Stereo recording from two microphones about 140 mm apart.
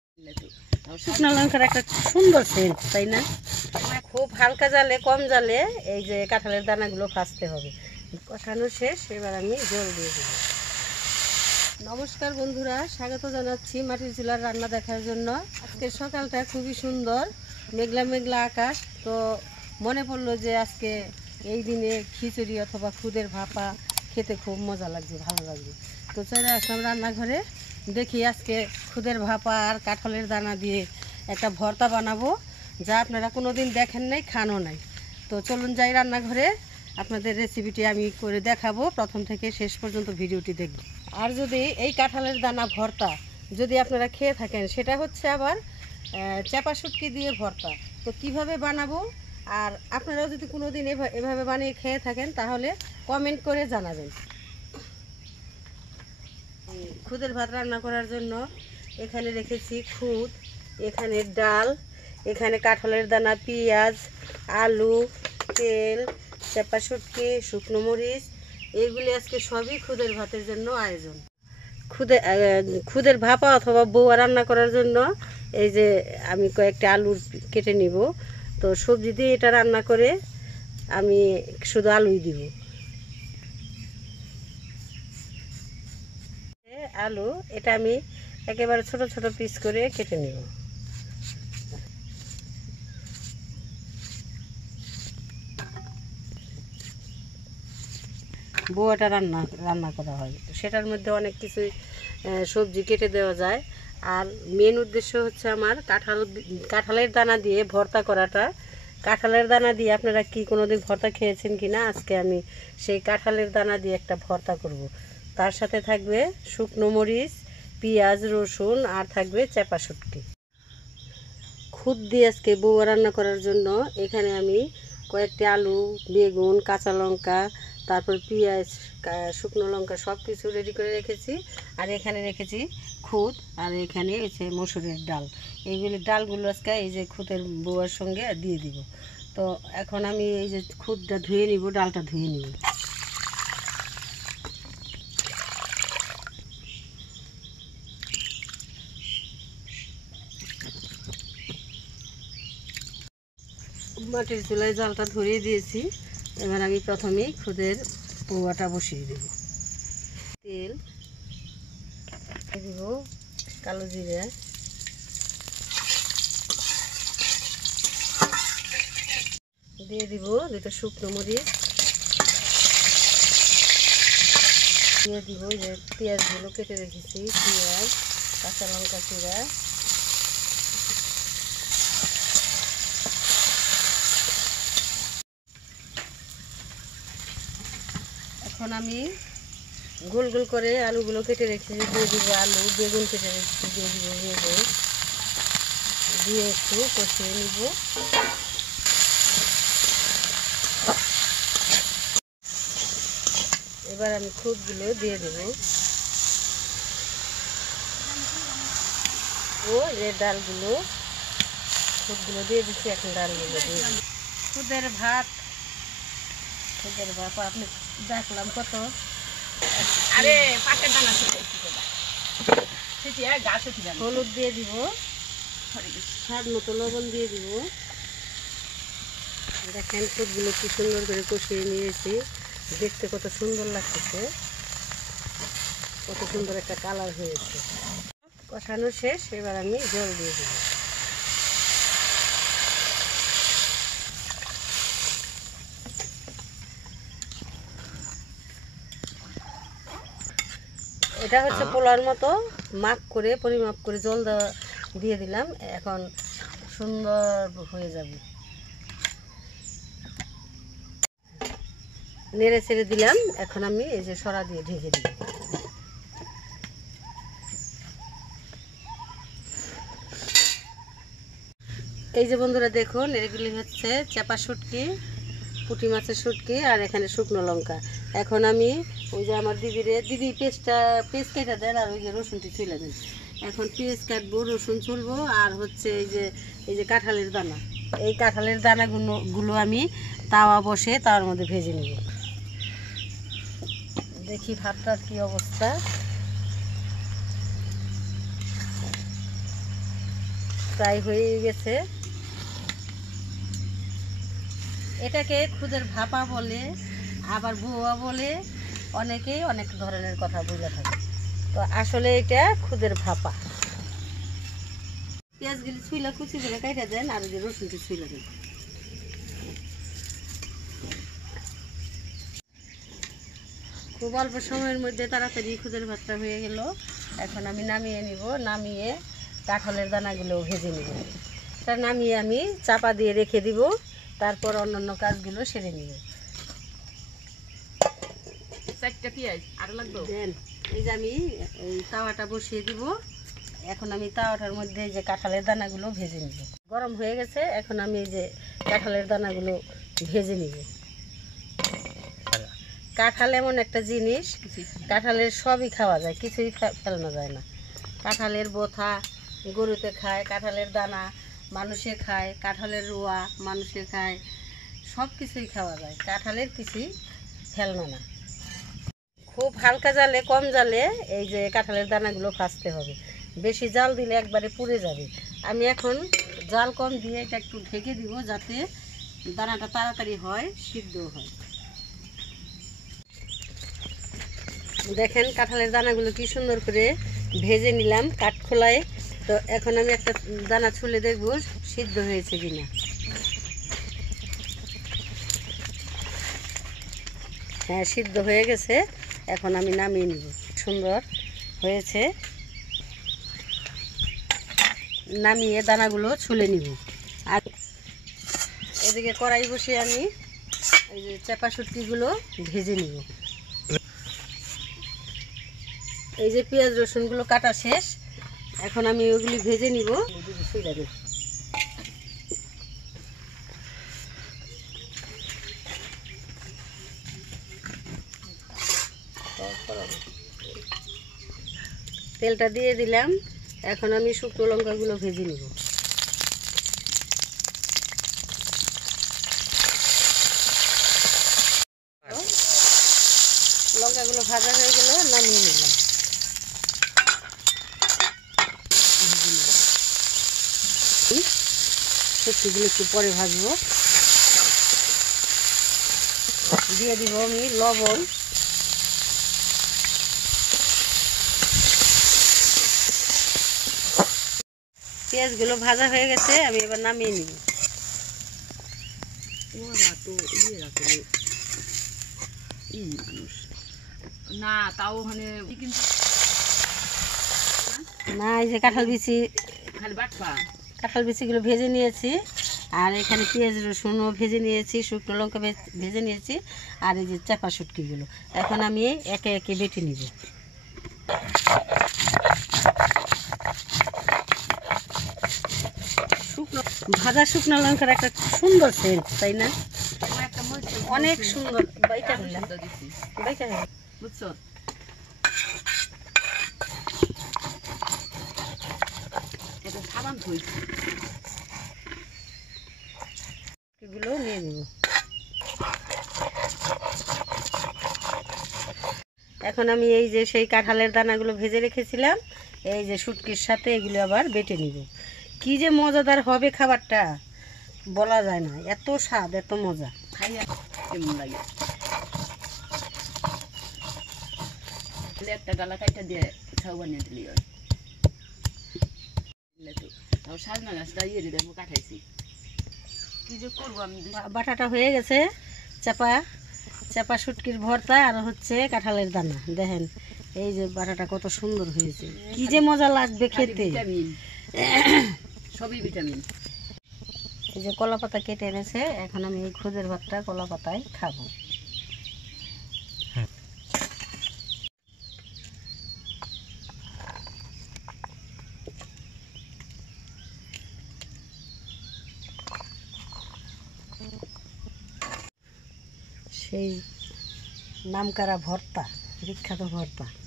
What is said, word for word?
শুকনো লঙ্কার একটা সুন্দর সেন্ট, তাই না? খুব হালকা জালে কম জালে এই যে কাঁঠালের দানাগুলো ভাজতে হবে। কষানো শেষ, এবার আমি জল দিয়ে দেব। নমস্কার বন্ধুরা, স্বাগত জানাচ্ছি মাটির চুলার রান্না দেখার জন্য। আজকের সকালটা খুবই সুন্দর, মেঘলা মেঘলা আকাশ। তো মনে পড়লো যে আজকে এই দিনে খিচুড়ি অথবা খুদের ভাপা খেতে খুব মজা লাগছে, ভালো লাগছে। তো চলে আসলাম রান্নাঘরে, দেখি আজকে খুদের ভাপা আর কাঁঠালের দানা দিয়ে একটা ভর্তা বানাবো, যা আপনারা কোনো দিন দেখেন নাই, খানও নাই। তো চলুন যাই রান্নাঘরে, আপনাদের রেসিপিটি আমি করে দেখাবো। প্রথম থেকে শেষ পর্যন্ত ভিডিওটি দেখবেন। আর যদি এই কাঁঠালের দানা ভর্তা যদি আপনারা খেয়ে থাকেন, সেটা হচ্ছে আবার চাপা শুটকি দিয়ে ভর্তা। তো কিভাবে বানাবো, আর আপনারাও যদি কোনো দিন এভাবে বানিয়ে খেয়ে থাকেন, তাহলে কমেন্ট করে জানাবেন। খুদের ভাত রান্না করার জন্য এখানে রেখেছি খুদ, এখানে ডাল, এখানে কাঁঠালের দানা, পেঁয়াজ, আলু, তেল, চাপা শুটকি, শুকনো মরিচ, এইগুলি আজকে সবই খুদের ভাতের জন্য আয়োজন। খুদে খুদের ভাপা অথবা বউয়া রান্না করার জন্য এই যে আমি কয়েকটা আলু কেটে নিব। তো সবজি দিয়ে এটা রান্না করে আমি শুধু আলুই দিব। আলু এটা আমি একেবারে ছোট ছোট পিস করে কেটে নিব। বউয়াটা রান্না রান্না করা হয়, সেটার মধ্যে অনেক কিছুই সবজি কেটে দেওয়া যায়। আর মেন উদ্দেশ্য হচ্ছে আমার কাঁঠাল কাঁঠালের দানা দিয়ে ভর্তা করাটা। কাঁঠালের দানা দিয়ে আপনারা কি কোনোদিন ভর্তা খেয়েছেন কি না? আজকে আমি সেই কাঁঠালের দানা দিয়ে একটা ভর্তা করব। তার সাথে থাকবে শুকনো মরিচ, পেঁয়াজ, রসুন, আর থাকবে চাপা শুটকি। খুদ দিয়ে আজকে বউয়া রান্না করার জন্য এখানে আমি কয়েকটি আলু, বেগুন, কাঁচা লঙ্কা, তারপর পেঁয়াজ, শুকনো লঙ্কা সব কিছু রেডি করে রেখেছি। আর এখানে রেখেছি খুদ, আর এখানে হচ্ছে মসুরের ডাল। এইগুলি ডালগুলো আজকে এই যে খুদের বউয়ার সঙ্গে দিয়ে দিব। তো এখন আমি এই যে খুদটা ধুয়ে নিব, ডালটা ধুয়ে নিব। মাটির চুলায় জালটা ধরিয়ে দিয়েছি। এবার আমি প্রথমেই খুদের বউয়াটা বসিয়ে দেব। তেল দিব, কালো জিরা, দিয়ে দিব দুটো শুকনো মরিচ, দিয়ে দিব যে পেঁয়াজগুলো কেটে রেখেছি, পেঁয়াজ, কাঁচা লঙ্কা চিরা, এখন আমি গোল গোল করে আলুগুলো কেটে রেখেছি, দিয়ে দিব আলু, বেগুন কেটে রেখেছি, দিয়ে দিব বেগুন, দিয়ে একটু কষিয়ে নিব। এবার আমি খুদগুলো দিয়ে দেব ও যে ডালগুলো, খুদগুলো দিয়ে দিচ্ছি। এখন ডালগুলো দিয়ে দিই। খুদের ভাত খুদের ভাত আপনি দেখলাম কত। আরে পাটের দানা হলুদ দিয়ে দিব, স্বাদ মতো লবণ দিয়ে দিব। দেখেন খুদগুলো কি সুন্দর করে কষিয়ে নিয়েছি, দেখতে কত সুন্দর লাগতেছে, কত সুন্দর একটা কালার হয়েছে। কষানো শেষ, এবার আমি জল দিয়ে দেব। এটা হচ্ছে পোলার মতো মাপ করে পরিমাপ করে জল দেওয়া দিয়ে দিলাম। এখন সুন্দর হয়ে যাবে। নেড়ে ছেড়ে দিলাম। এখন আমি এই যে সরা দিয়ে ঢেকে দিই। এই যে বন্ধুরা দেখুন, এগুলি হচ্ছে চাপা শুটকি, পুঁটি মাছের শুটকি, আর এখানে শুকনো লঙ্কা। এখন আমি ওই যে আমার দিদিরে দিদি পেস্টটা পেস্ট কেটে দেন, আর ওই যে রসুনটি চলে দেন। এখন পেঁয়াজ কাটবো, রসুন চলবো, আর হচ্ছে এই যে এই যে কাঁঠালের দানা, এই কাঁঠালের দানাগুলো গুলো আমি তাওয়া বসে তার মধ্যে ভেজে নেব। দেখি ভাতটার কি অবস্থা। প্রায় হয়ে গেছে। এটাকে খুদের ভাপা বলে, আবার বুয়া বলে, অনেকেই অনেক ধরনের কথা বলে থাকে। তো আসলে এটা খুদের ভাপা। পেঁয়াজগুলি ছুইলা কুচি করে কাটা দেন, আর যে রসুনটি ছুইলা দেন। খুব অল্প সময়ের মধ্যে তাড়াতাড়ি খুদের ভাতটা হয়ে গেল। এখন আমি নামিয়ে নিব, নামিয়ে কাঁঠালের দানাগুলো ভেজে নিব। এটা নামিয়ে আমি চাপা দিয়ে রেখে দিব, তারপর অন্যান্য কাজগুলো সেরে নিব। চারটা পেঁয়াজ আর লাগবে দেন। এই যে আমি এই তাওয়াটা বসিয়ে দিব। এখন আমি তাওয়াটার মধ্যে যে কাঁঠালের দানাগুলো ভেজে নিব। গরম হয়ে গেছে, এখন আমি এই যে কাঁঠালের দানাগুলো ভেজে নিব। কাঁঠাল এমন একটা জিনিস, কাঁঠালের সবই খাওয়া যায়, কিছুই ফেলানো যায় না। কাঁঠালের বোথা গরুতে খায়, কাঁঠালের দানা মানুষে খায়, কাঁঠালের রোয়া মানুষে খায়, সব কিছুই খাওয়া যায়। কাঁঠালের কিছুই ফেলনা না। খুব হালকা জালে, কম জালে এই যে কাঁঠালের দানাগুলো ভাজতে হবে। বেশি জাল দিলে একবারে পুড়ে যাবে। আমি এখন জাল কম দিয়ে এটা একটু ঢেকে দিব, যাতে দানাটা তাড়াতাড়ি হয়, সিদ্ধ হয়। দেখেন কাঁঠালের দানাগুলো কি সুন্দর করে ভেজে নিলাম কাঠখোলায়। তো এখন আমি একটা দানা ছুলে দেখব সিদ্ধ হয়েছে কিনা। হ্যাঁ, সিদ্ধ হয়ে গেছে। এখন আমি নামিয়ে নিব। সুন্দর হয়েছে। নামিয়ে দানাগুলো ছুলে নিব। আর এদিকে কড়াই বসিয়ে আমি এই যে চাপা শুটকিগুলো ভেজে নিব। এই যে পেঁয়াজ রসুনগুলো কাটা শেষ, এখন আমি ওগুলি ভেজে নিব। তেলটা দিয়ে দিলাম। এখন আমি শুকনো লঙ্কাগুলো ভেজে নিব। লঙ্কাগুলো ভাজা হয়ে গেলে নামিয়ে নিলাম। শুটকিগুলো একটু পরে ভাজবো। দিয়ে দিব আমি লবণ, পেঁয়াজগুলো ভাজা হয়ে গেছে, আমি এবার নামিয়ে নিব। না তাও মানে না এই যে কাঁঠাল বিচি, কাঁঠাল বিচিগুলো ভেজে নিয়েছি। আর এখানে পেঁয়াজ রসুনও ভেজে নিয়েছি, শুকনো লঙ্কা ভেজে নিয়েছি, আর এই যে চাপা শুটকিগুলো এখন আমি একে একে বেটে নিব। শুকনো ভাজা শুকনো লঙ্কার একটা সুন্দর সেন্ট, তাই না? অনেক সুন্দর। বাইটা দিলাম, বাইটা বুঝছো? এটা সাবান হয়েছে। এগুলো নিয়ে নিব। এখন আমি এই যে সেই কাঁঠালের দানাগুলো ভেজে রেখেছিলাম, এই যে শুটকির সাথে এগুলো আবার বেটে নিব। কি যে মজাদার হবে খাবারটা, বলা যায় না। এত স্বাদ, এত মজা। খাইয়া কেমন লাগে। একটা গালা কাইটা দিয়ে ছাউ বানিয়ে দিলি হয়। সাজনা গাছটা ইয়ে দিয়ে দেখো কাটাইছি। কি যে করবো আমি। বাটাটা হয়ে গেছে। চাপা চাপা শুটকির ভর্তা আর হচ্ছে কাঁঠালের দানা। দেখেন এই যে বাটাটা কত সুন্দর হয়েছে, কি যে মজা লাগবে খেতে। সবই ভিটামিন। এই যে কলা পাতা কেটে এনেছে, এখন আমি এই খুদের ভাতটা কলা পাতায় খাবো। সেই নামকারা ভর্তা, বিখ্যাত ভর্তা।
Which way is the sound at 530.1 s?
25° right (ahead or behind).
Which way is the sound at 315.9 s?
25° right (ahead or behind).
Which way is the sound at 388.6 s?
60° left (ahead or behind).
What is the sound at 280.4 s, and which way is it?
Speech, 30° right (ahead or behind).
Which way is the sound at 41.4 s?
10° right (ahead or behind).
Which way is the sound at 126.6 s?
20° left (ahead or behind).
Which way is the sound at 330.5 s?
10° left (ahead or behind).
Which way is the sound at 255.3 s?
15° right (ahead or behind).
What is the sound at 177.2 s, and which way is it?
Speech, 10° right (ahead or behind).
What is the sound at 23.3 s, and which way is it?
Speech, 10° right (ahead or behind).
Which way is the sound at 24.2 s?
5° right (ahead or behind).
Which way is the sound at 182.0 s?
10° right (ahead or behind).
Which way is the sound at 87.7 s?
5° left (ahead or behind).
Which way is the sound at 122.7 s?
25° left (ahead or behind).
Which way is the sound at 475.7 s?
Centre (ahead or behind).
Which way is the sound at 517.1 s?
20° right (ahead or behind).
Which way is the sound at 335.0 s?
20° left (ahead or behind).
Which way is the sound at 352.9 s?
20° left (ahead or behind).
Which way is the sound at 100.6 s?
5° right (ahead or behind).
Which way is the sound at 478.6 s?
Centre (ahead or behind).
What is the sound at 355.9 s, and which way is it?
Speech, 10° left (ahead or behind).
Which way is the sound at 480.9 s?
30° left (ahead or behind).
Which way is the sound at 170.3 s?
5° right (ahead or behind).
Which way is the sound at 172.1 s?
5° right (ahead or behind).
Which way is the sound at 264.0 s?
5° right (ahead or behind).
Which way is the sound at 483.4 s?
35° left (ahead or behind).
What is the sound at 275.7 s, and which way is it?
Speech, centre (ahead or behind).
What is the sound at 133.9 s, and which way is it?
Speech, 5° right (ahead or behind).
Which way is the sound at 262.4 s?
Centre (ahead or behind).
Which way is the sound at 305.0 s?
10° right (ahead or behind).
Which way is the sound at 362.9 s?
10° right (ahead or behind).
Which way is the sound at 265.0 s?
Centre (ahead or behind).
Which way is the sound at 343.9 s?
10° right (ahead or behind).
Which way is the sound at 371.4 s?
Centre (ahead or behind).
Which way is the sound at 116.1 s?
5° right (ahead or behind).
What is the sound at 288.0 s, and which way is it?
Speech, 25° left (ahead or behind).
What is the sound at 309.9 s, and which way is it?
Speech, 20° right (ahead or behind).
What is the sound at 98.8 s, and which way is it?
Speech, 20° right (ahead or behind).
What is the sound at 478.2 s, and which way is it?
Speech, 15° left (ahead or behind).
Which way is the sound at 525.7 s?
Centre (ahead or behind).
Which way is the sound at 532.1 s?
25° right (ahead or behind).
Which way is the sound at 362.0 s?
20° left (ahead or behind).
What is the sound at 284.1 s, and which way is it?
Speech, 20° right (ahead or behind).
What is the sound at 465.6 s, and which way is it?
Speech, 40° left (ahead or behind).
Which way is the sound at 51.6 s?
20° right (ahead or behind).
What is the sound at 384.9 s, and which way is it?
Speech, 55° left (ahead or behind).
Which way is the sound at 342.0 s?
Centre (ahead or behind).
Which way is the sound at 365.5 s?
10° right (ahead or behind).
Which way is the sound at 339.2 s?
30° left (ahead or behind).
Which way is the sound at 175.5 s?
5° right (ahead or behind).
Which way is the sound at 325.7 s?
15° right (ahead or behind).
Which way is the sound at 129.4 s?
10° left (ahead or behind).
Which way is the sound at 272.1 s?
Centre (ahead or behind).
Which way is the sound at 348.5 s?
5° right (ahead or behind).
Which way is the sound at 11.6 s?
10° right (ahead or behind).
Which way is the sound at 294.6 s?
Centre (ahead or behind).